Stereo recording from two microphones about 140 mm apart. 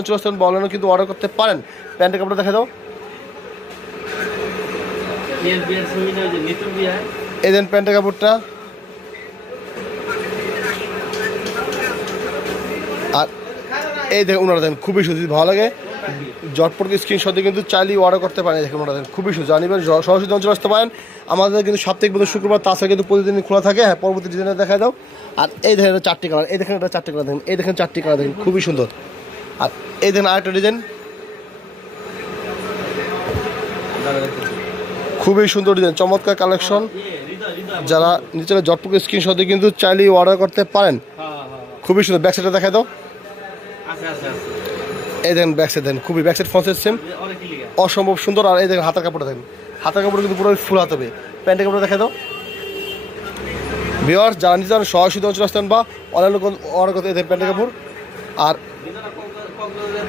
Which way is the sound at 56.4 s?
Centre (ahead or behind).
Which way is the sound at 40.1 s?
20° right (ahead or behind).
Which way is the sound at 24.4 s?
15° left (ahead or behind).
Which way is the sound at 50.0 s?
15° left (ahead or behind).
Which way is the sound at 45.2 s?
15° right (ahead or behind).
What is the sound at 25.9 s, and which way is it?
Speech, 35° left (ahead or behind).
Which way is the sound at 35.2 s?
10° right (ahead or behind).